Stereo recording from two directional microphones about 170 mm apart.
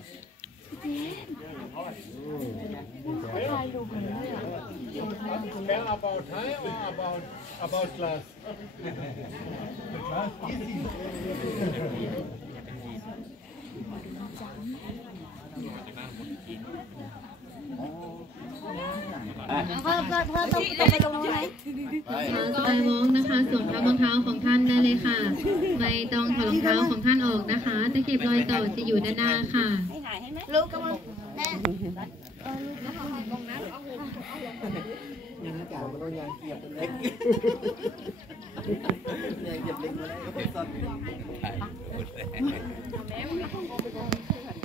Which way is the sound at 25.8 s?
40° right (ahead or behind).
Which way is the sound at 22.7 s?
35° right (ahead or behind).